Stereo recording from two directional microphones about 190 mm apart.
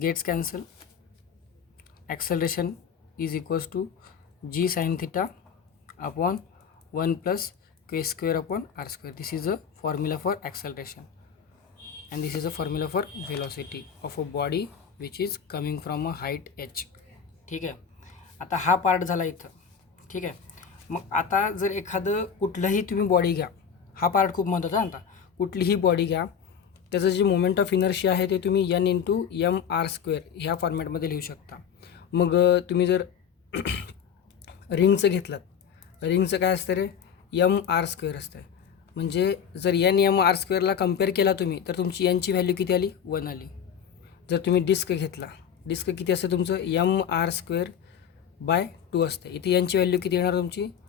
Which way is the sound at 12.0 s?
50° left (ahead or behind).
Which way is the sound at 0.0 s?
50° left (ahead or behind).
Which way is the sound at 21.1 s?
45° left (ahead or behind).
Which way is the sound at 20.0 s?
45° left (ahead or behind).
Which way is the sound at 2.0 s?
50° left (ahead or behind).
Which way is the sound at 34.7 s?
65° left (ahead or behind).